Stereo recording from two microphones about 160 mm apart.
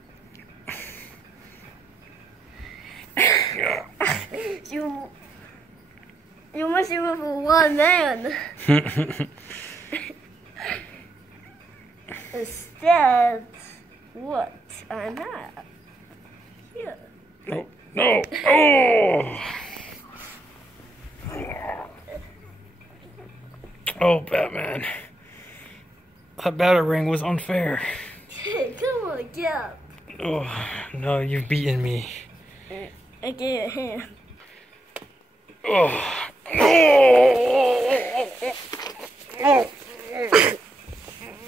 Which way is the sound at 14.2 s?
15° right (ahead or behind).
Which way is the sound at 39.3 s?
15° right (ahead or behind).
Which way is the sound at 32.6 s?
5° left (ahead or behind).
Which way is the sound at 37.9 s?
5° left (ahead or behind).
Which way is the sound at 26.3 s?
Centre (ahead or behind).